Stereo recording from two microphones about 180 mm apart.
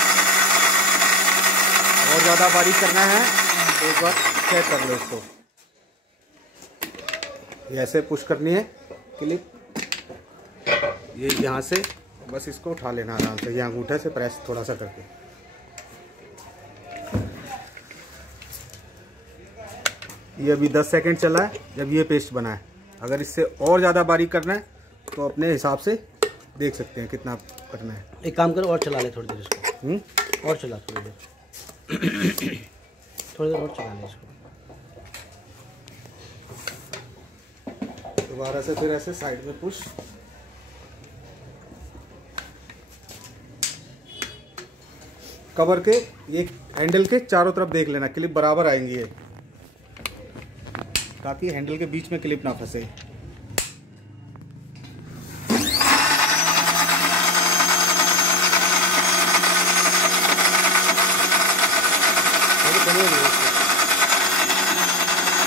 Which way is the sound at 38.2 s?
25° right (ahead or behind).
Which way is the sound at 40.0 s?
10° right (ahead or behind).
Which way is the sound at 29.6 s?
25° right (ahead or behind).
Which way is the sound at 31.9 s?
Centre (ahead or behind).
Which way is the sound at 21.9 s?
15° right (ahead or behind).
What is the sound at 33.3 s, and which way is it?
Speech, centre (ahead or behind).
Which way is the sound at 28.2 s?
Centre (ahead or behind).